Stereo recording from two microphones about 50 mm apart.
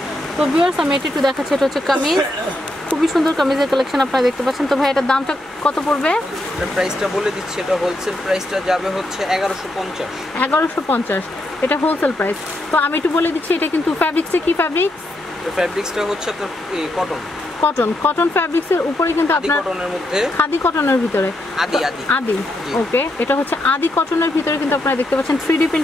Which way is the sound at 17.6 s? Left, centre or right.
Left.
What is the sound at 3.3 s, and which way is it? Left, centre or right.
Speech, centre.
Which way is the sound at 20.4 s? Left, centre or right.
Left.